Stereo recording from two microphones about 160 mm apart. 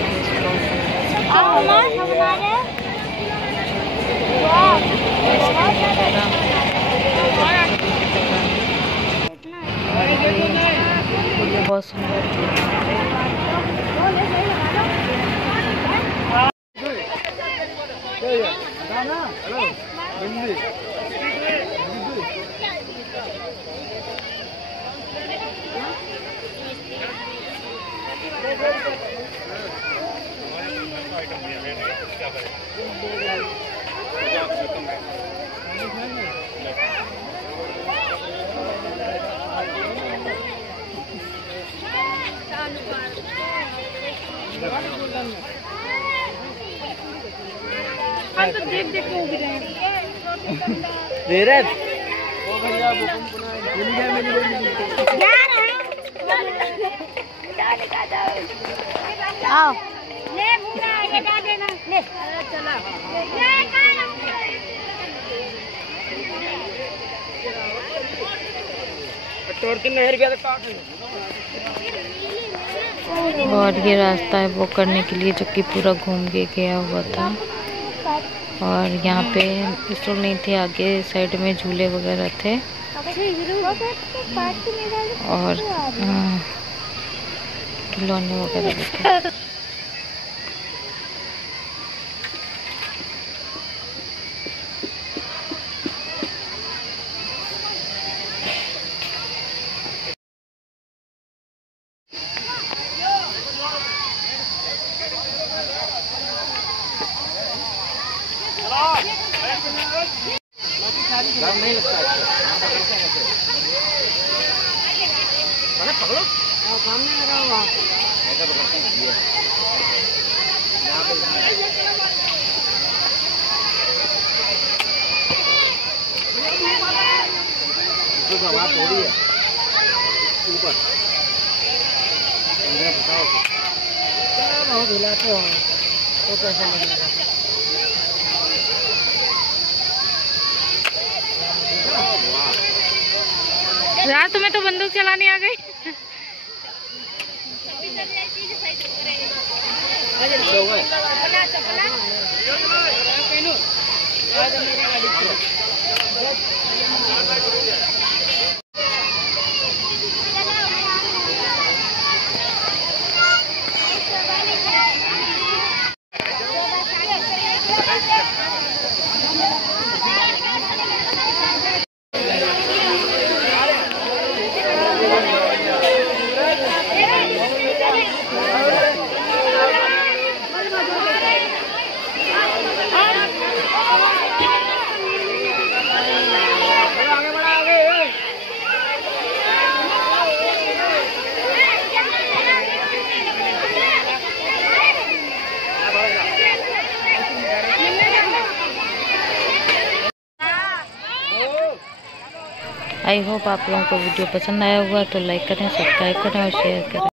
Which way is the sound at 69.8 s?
50° right (ahead or behind).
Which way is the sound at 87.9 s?
Centre (ahead or behind).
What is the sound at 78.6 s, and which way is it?
Speech, centre (ahead or behind).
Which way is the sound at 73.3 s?
Centre (ahead or behind).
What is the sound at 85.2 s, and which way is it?
Speech, centre (ahead or behind).